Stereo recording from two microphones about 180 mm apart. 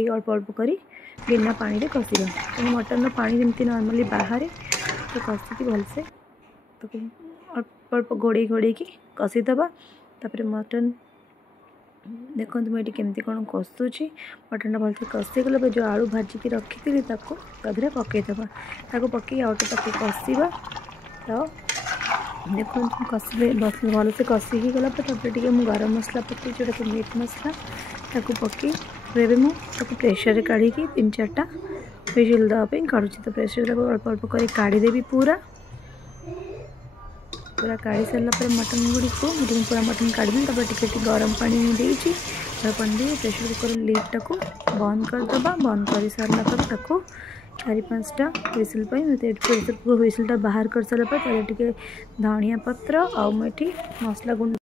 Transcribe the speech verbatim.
अल्प अल्प करी बिना पानी रे कषिबा तो मटन पानी जमी नॉर्मली बाहर तो कषिकी भलसे तो अल्प अल्प घोड़े घोड़े की कषिदबा तापर मटन देखो मुझे केमती कौन कषुची मटन भलसे कषिगला जो आलू भाजिकी रखी थी तादेह पकईदबा ताको पकई आउट ताको कषिबा तो देखो कषि भलसे कषि ही गला टे मुझे गरम मसला पकई जोटा कि मीट मसला ताको पकई एवं मुझे प्रेसर काढ़ी तीन चार्टा विजिल देवाई काढ़ुची तो प्रेसर अल्प अल्प कर काढ़ीदेवी पूरा पूरा काढ़ी सारापर मटन गुड़ी को मुझे पूरा मटन काढ़ी टे गरम पानी देती गरम पानी दे प्रेसर कुकर लिड टाक बंद करदे बंद कर सारापर ताको चारि पाँचटा हुइसिल प्रेसर कुकर हुइसिलटा बाहर कर सारापर टे धनिया पत्र आउ मुझे मसला गुंड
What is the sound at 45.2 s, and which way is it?
Speech, 15° left (ahead or behind).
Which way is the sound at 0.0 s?
Centre (ahead or behind).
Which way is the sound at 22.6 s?
10° left (ahead or behind).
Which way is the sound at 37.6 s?
Centre (ahead or behind).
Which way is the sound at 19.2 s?
5° right (ahead or behind).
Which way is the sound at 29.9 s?
5° right (ahead or behind).